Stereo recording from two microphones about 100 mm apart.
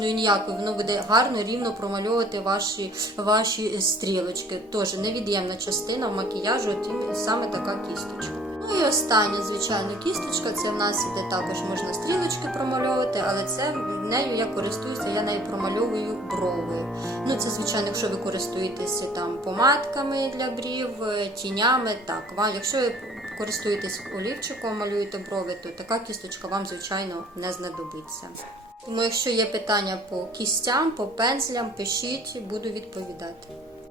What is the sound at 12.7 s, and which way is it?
A woman's voice, 40° right (ahead or behind).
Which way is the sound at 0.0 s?
45° right (ahead or behind).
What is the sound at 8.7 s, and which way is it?
A woman's voice, 40° right (ahead or behind).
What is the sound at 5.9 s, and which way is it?
A woman's voice, 45° right (ahead or behind).